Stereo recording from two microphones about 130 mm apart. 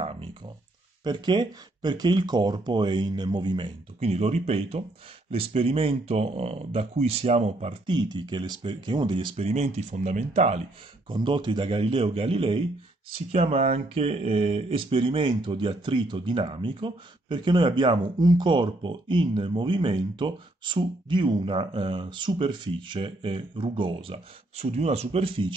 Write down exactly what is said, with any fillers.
dinamico. Perché? Perché il corpo è in movimento. Quindi lo ripeto, l'esperimento da cui siamo partiti, che è uno degli esperimenti fondamentali condotti da Galileo Galilei, si chiama anche eh, esperimento di attrito dinamico, perché noi abbiamo un corpo in movimento su di una eh, superficie eh, rugosa, su di una superficie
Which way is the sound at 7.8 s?
35° right (ahead or behind).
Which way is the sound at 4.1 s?
50° right (ahead or behind).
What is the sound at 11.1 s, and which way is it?
Speech, 40° right (ahead or behind).